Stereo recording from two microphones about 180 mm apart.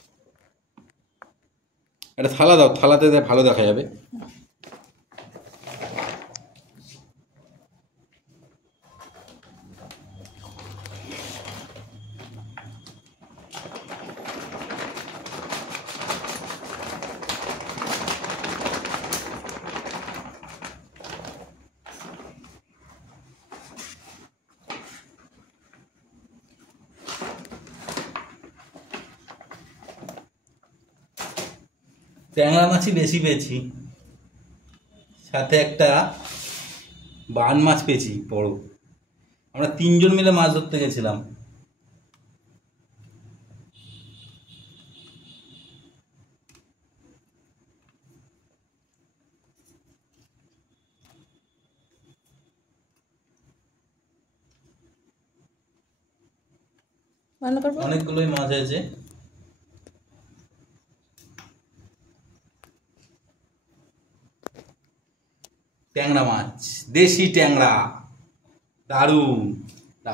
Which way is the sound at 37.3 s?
40° right (ahead or behind).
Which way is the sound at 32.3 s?
40° right (ahead or behind).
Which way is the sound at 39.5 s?
40° right (ahead or behind).